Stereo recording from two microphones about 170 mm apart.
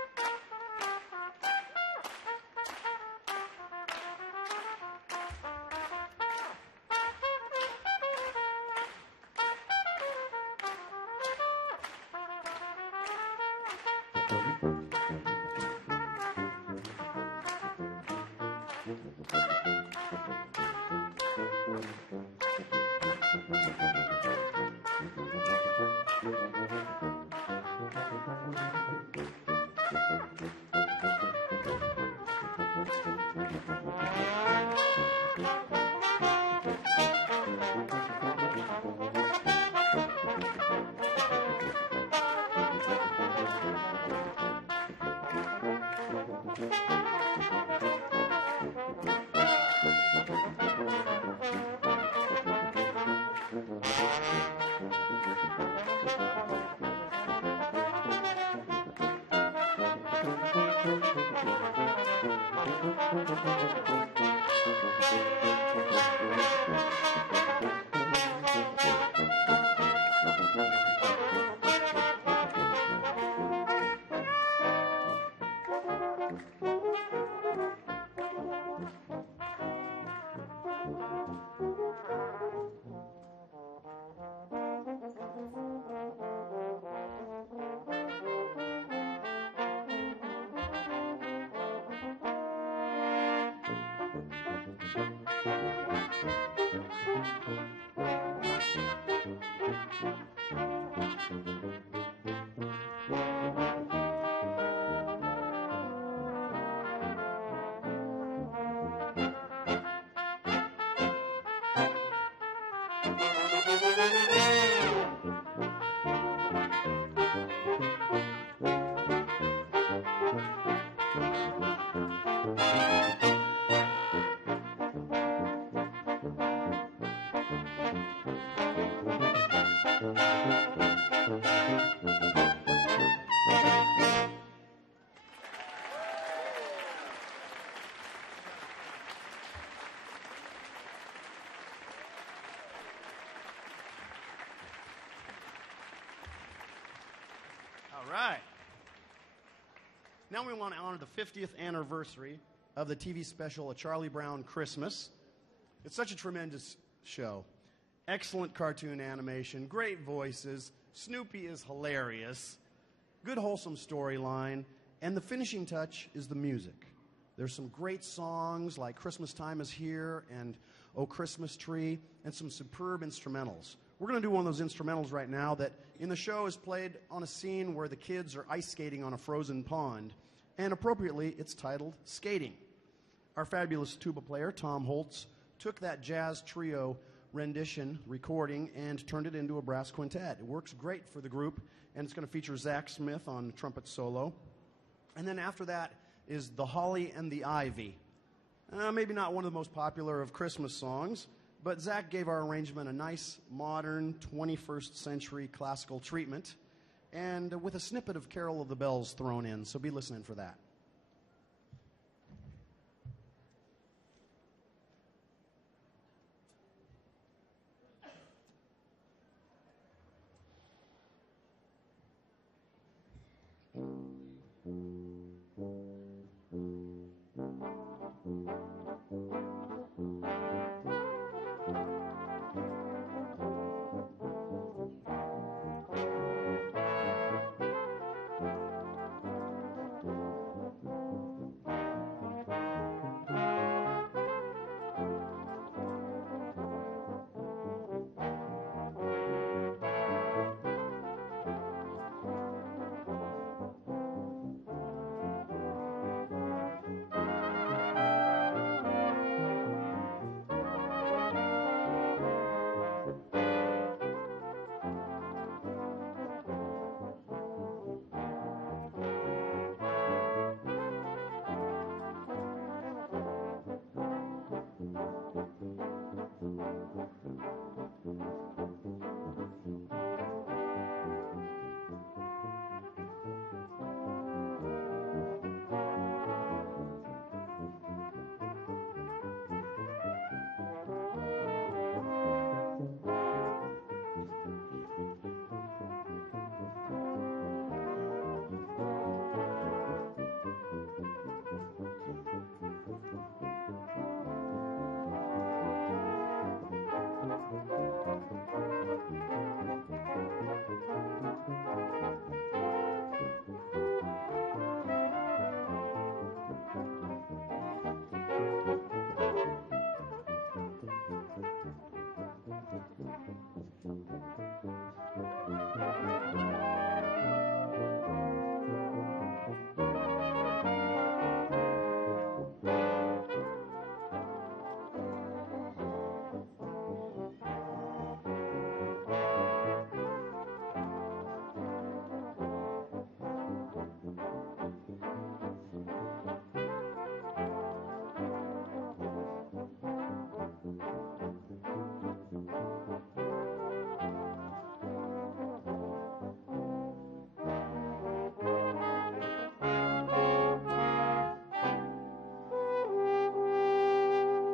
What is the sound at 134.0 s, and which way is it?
Music, 45° right (ahead or behind).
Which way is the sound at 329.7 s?
30° right (ahead or behind).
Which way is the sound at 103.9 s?
35° left (ahead or behind).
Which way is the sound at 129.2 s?
30° left (ahead or behind).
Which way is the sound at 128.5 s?
40° right (ahead or behind).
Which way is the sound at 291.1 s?
30° right (ahead or behind).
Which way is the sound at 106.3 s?
30° left (ahead or behind).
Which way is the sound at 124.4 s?
40° right (ahead or behind).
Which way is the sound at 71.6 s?
40° right (ahead or behind).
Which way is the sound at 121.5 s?
30° left (ahead or behind).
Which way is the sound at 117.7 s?
30° left (ahead or behind).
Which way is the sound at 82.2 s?
15° left (ahead or behind).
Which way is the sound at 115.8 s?
30° left (ahead or behind).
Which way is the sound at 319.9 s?
55° left (ahead or behind).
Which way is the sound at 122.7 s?
30° right (ahead or behind).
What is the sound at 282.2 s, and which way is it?
Brass instrument, 60° left (ahead or behind).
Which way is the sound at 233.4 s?
35° right (ahead or behind).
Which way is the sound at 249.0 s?
10° left (ahead or behind).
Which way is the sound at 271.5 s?
30° right (ahead or behind).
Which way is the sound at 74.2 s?
15° left (ahead or behind).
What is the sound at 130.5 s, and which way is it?
Music, 30° left (ahead or behind).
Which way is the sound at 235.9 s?
35° right (ahead or behind).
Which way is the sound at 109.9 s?
30° left (ahead or behind).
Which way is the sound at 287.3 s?
60° left (ahead or behind).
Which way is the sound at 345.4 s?
30° right (ahead or behind).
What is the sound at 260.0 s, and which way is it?
Brass instrument, 30° right (ahead or behind).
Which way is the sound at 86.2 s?
40° right (ahead or behind).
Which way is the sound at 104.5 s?
30° left (ahead or behind).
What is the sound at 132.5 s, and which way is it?
Music, 30° left (ahead or behind).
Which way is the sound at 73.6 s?
15° left (ahead or behind).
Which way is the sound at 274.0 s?
35° right (ahead or behind).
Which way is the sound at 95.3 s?
30° right (ahead or behind).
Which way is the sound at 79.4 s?
35° left (ahead or behind).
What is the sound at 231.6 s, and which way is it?
Music, 30° right (ahead or behind).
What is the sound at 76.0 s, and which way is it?
Brass instrument, centre (ahead or behind).